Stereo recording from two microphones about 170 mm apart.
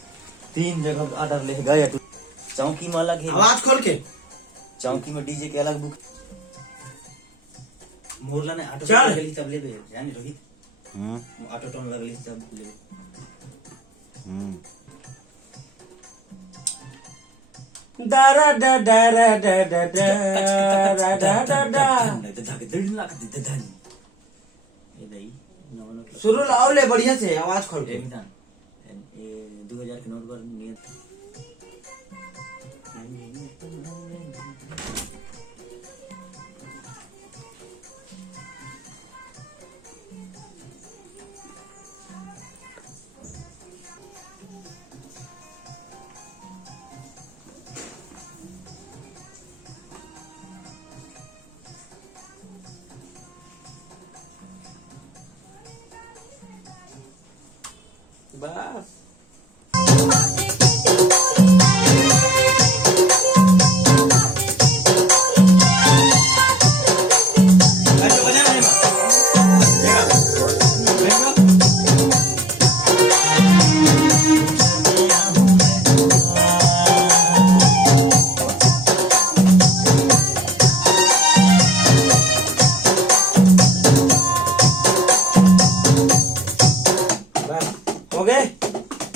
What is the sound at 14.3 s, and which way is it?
Music, centre (ahead or behind).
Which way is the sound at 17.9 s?
20° left (ahead or behind).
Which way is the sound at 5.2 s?
15° left (ahead or behind).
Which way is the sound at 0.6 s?
25° right (ahead or behind).